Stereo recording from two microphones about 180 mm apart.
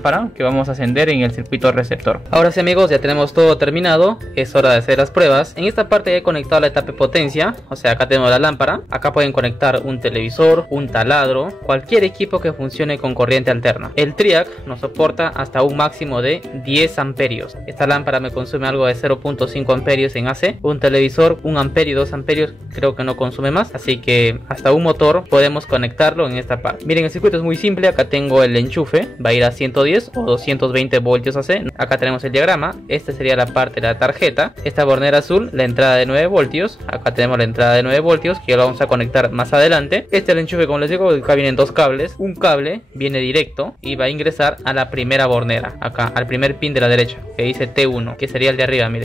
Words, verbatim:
para que vamos a ascender en el circuito receptor. Ahora sí amigos, ya tenemos todo terminado, es hora de hacer las pruebas. En esta parte he conectado la etapa de potencia, o sea acá tenemos la lámpara. Acá pueden conectar un televisor, un taladro, cualquier equipo que funcione con corriente alterna. El Triac nos soporta hasta un máximo de diez amperios. Esta lámpara me consume algo de cero punto cinco amperios en A C. Un televisor un amperio y dos amperios creo que no consume más, así que hasta un motor podemos conectarlo en esta parte. Miren, el circuito es muy simple. Acá tengo el enchufe, va a ir a ciento diez o doscientos veinte voltios A C. Acá tenemos el diagrama, esta sería la parte de la tarjeta. Esta bornera azul, la entrada de nueve voltios. Acá tenemos la entrada de nueve voltios que ya lo vamos a conectar más adelante. Este es el enchufe, como les digo, acá vienen dos cables. Un cable viene directo y va a ingresar a la primera bornera, acá al primer pin de la derecha que dice T uno, que sería el de arriba. Miren,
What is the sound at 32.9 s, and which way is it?
Speech, centre (ahead or behind).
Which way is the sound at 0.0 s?
Centre (ahead or behind).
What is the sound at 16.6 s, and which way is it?
Speech, centre (ahead or behind).